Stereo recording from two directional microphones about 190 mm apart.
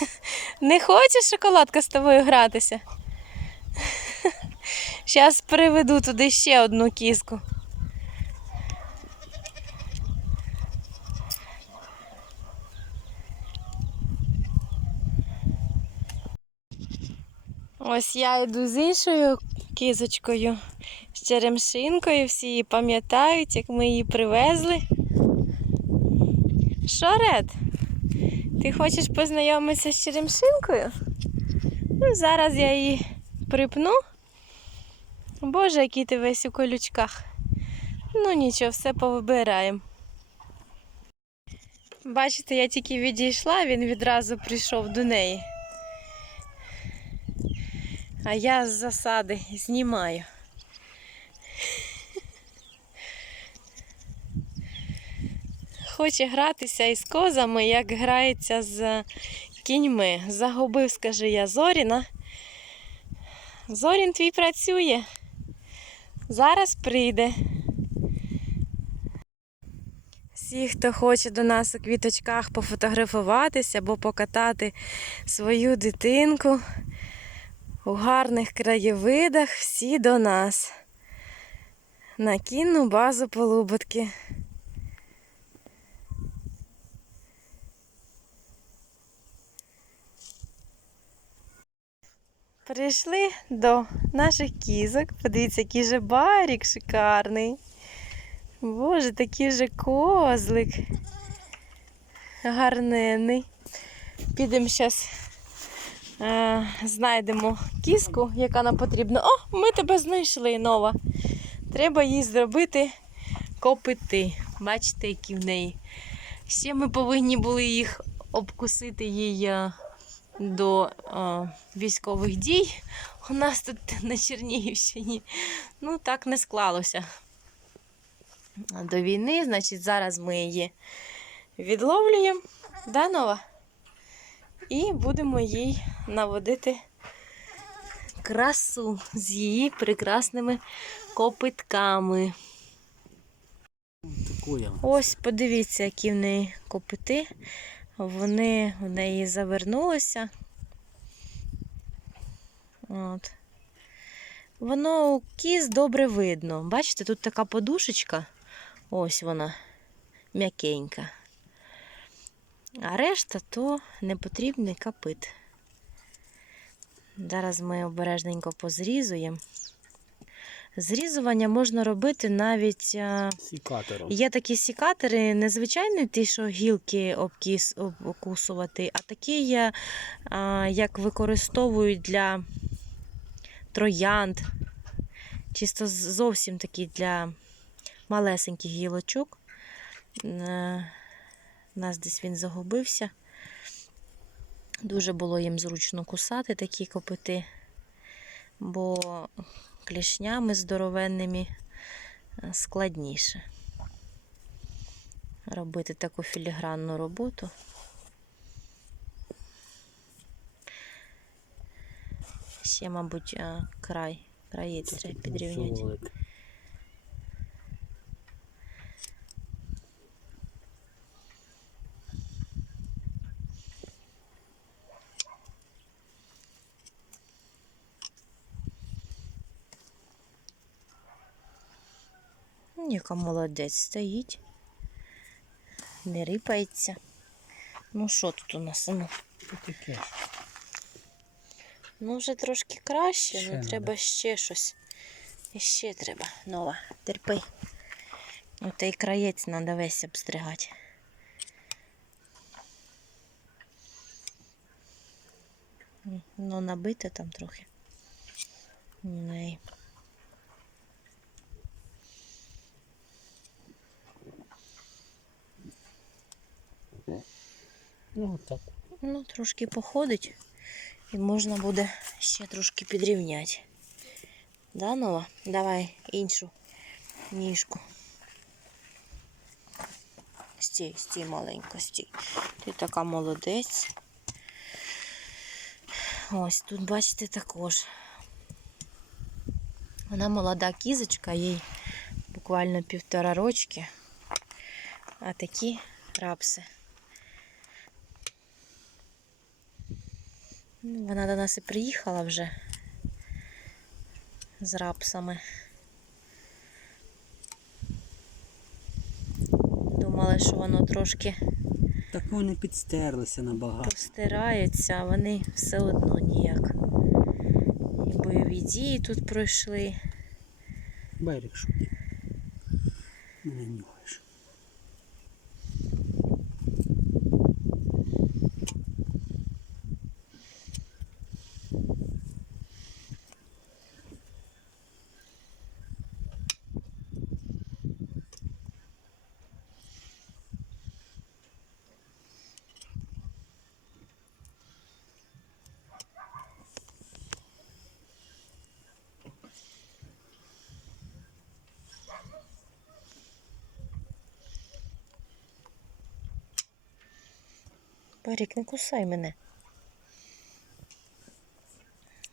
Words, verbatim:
Не хочеш, шоколадка, з тобою гратися? Зараз приведу туди ще одну кізку. Ось я йду з іншою кізочкою, з черемшинкою, всі її пам'ятають, як ми її привезли. Що, Ред? Ти хочеш познайомитися з черемшинкою? Ну, зараз я її припну. Боже, який ти весь у колючках. Ну нічого, все повибираємо. Бачите, я тільки відійшла, він відразу прийшов до неї. А я з засади знімаю. Хоче гратися із козами, як грається з кіньми. Загубив, скажи я, Зоріна. Зорін твій працює. Зараз прийде. Всі, хто хоче до нас у квіточках пофотографуватися або покатати свою дитинку у гарних краєвидах, всі до нас. На кінну базу Полуботки. Прийшли до наших кізок. Подивіться, який же барік шикарний. Боже, такий же козлик. Гарненний. Підемо зараз, е, знайдемо кізку, яка нам потрібна. О, ми тебе знайшли, нова. Треба їй зробити копити. Бачите, які в неї. Ще ми повинні були їх обкусити їй до о, військових дій. У нас тут на Чернігівщині. Ну, так не склалося. До війни, значить, зараз ми її відловлюємо, да, Нова? І будемо їй наводити красу з її прекрасними копитками. Ось, подивіться, які в неї копити. Вони в неї завернулися. От. Воно у кіз добре видно. Бачите, тут така подушечка. Ось вона, м'якенька. А решта то непотрібний копит. Зараз ми обережненько позрізуємо. Зрізування можна робити навіть... Сікатором. Є такі сікатори, не звичайні ті, що гілки обкіс, обкусувати, а такі, як використовують для троянд. Чисто зовсім такі для малесеньких гілочок. У нас десь він загубився. Дуже було їм зручно кусати такі копити, бо клешнями здоровенними складніше робити таку філігранну роботу. Ще, мабуть, край, краєць треба підрівняти. Яка молодець стоїть, не рипається. Ну що тут у нас? Ну, ну вже трошки краще, але треба ще щось. І ще треба. Нова, терпи. Отей краєць треба весь обстригати. Ну, набите там трохи. Не. Ну, так. Ну, трошки походить і можна буде ще трошки підрівняти. Да, Нова? Давай іншу ніжку. Стій, стій, маленько, стій. Ти така молодець. Ось тут, бачите, також. Вона молода кізочка, їй буквально півтора рочки. А такі рапси. Вона до нас і приїхала вже з рапсами. Думали, що воно трошки... Так вони підстерлися набагато. Постираються, а вони все одно ніяк. І бойові дії тут пройшли. Берег, що ти мене нюхаєш. Барік, не кусай мене.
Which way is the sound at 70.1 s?
10° left (ahead or behind).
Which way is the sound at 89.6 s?
20° left (ahead or behind).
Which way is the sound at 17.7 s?
Centre (ahead or behind).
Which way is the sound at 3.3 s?
Centre (ahead or behind).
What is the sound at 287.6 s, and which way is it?
Speech, 10° left (ahead or behind).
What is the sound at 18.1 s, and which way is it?
Speech, 15° left (ahead or behind).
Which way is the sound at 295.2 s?
Centre (ahead or behind).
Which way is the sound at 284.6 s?
5° right (ahead or behind).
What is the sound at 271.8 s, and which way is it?
Speech, 10° left (ahead or behind).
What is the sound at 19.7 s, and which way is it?
Speech, centre (ahead or behind).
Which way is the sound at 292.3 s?
5° right (ahead or behind).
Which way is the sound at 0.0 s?
Centre (ahead or behind).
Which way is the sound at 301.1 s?
5° left (ahead or behind).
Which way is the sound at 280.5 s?
5° left (ahead or behind).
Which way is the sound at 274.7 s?
5° left (ahead or behind).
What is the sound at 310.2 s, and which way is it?
Speech, 10° left (ahead or behind).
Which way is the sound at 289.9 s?
10° left (ahead or behind).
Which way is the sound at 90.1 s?
15° left (ahead or behind).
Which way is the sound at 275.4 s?
5° right (ahead or behind).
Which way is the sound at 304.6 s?
5° left (ahead or behind).